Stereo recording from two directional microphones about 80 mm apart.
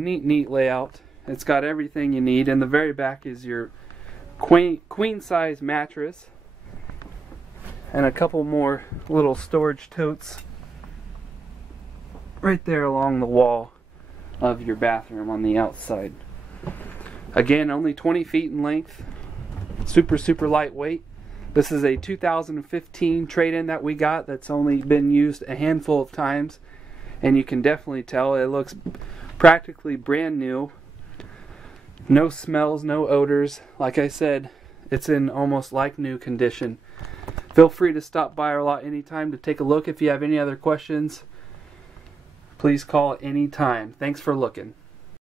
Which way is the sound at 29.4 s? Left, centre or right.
Centre.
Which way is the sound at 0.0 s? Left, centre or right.
Centre.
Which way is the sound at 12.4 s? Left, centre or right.
Centre.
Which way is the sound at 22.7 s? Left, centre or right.
Centre.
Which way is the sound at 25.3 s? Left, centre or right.
Centre.